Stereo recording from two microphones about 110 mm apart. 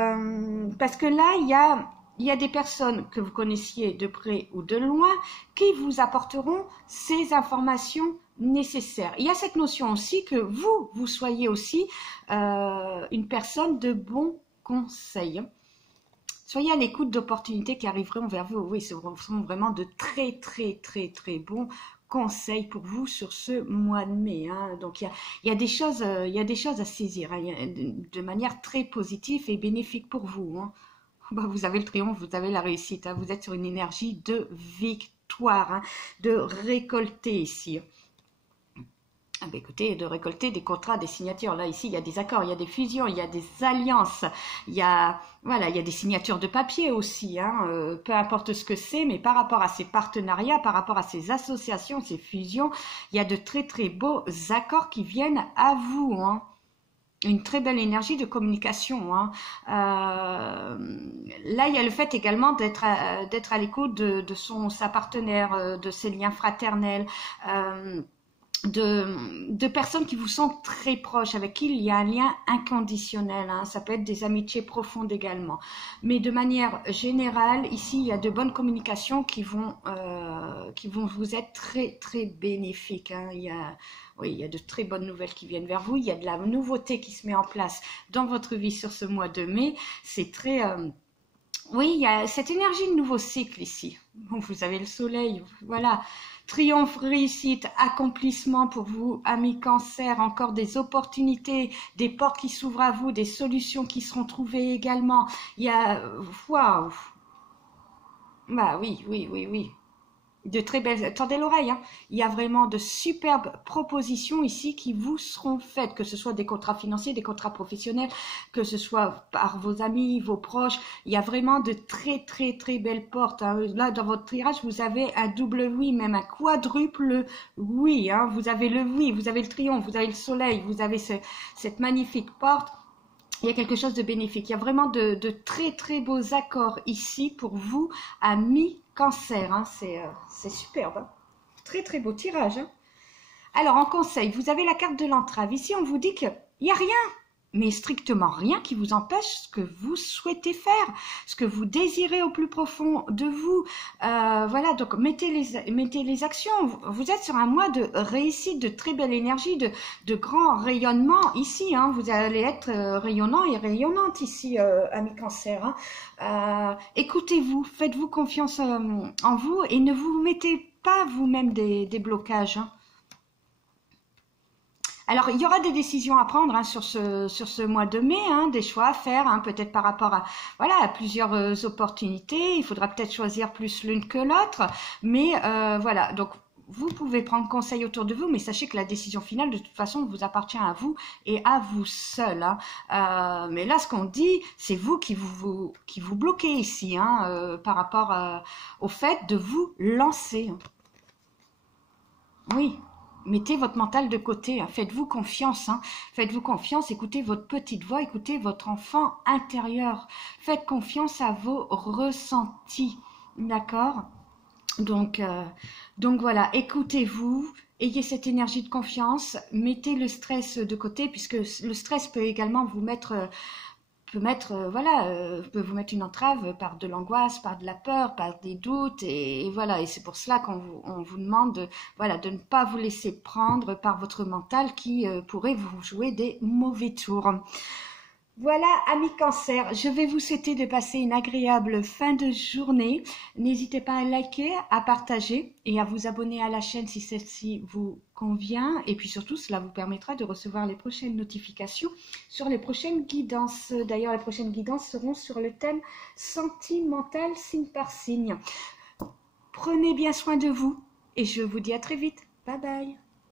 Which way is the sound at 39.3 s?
35° left (ahead or behind).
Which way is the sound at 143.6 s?
35° left (ahead or behind).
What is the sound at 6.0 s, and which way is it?
A woman's voice, 30° left (ahead or behind).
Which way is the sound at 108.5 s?
35° left (ahead or behind).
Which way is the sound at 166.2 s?
25° left (ahead or behind).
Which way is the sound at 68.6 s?
45° left (ahead or behind).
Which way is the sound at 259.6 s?
30° left (ahead or behind).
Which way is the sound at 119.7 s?
40° left (ahead or behind).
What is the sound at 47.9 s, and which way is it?
Speech, 45° left (ahead or behind).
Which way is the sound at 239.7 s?
35° left (ahead or behind).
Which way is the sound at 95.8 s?
35° left (ahead or behind).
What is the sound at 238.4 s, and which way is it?
A woman's voice, 20° left (ahead or behind).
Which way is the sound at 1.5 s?
35° left (ahead or behind).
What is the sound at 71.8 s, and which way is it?
A woman's voice, 35° left (ahead or behind).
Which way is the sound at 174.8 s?
35° left (ahead or behind).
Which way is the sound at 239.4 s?
25° left (ahead or behind).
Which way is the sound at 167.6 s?
40° left (ahead or behind).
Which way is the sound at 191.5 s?
40° left (ahead or behind).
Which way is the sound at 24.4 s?
35° left (ahead or behind).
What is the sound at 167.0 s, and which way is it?
A woman's voice, 40° left (ahead or behind).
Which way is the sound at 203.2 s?
35° left (ahead or behind).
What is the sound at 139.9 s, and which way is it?
A woman's voice, 20° left (ahead or behind).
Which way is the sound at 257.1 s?
25° left (ahead or behind).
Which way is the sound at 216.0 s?
45° left (ahead or behind).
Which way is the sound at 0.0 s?
25° left (ahead or behind).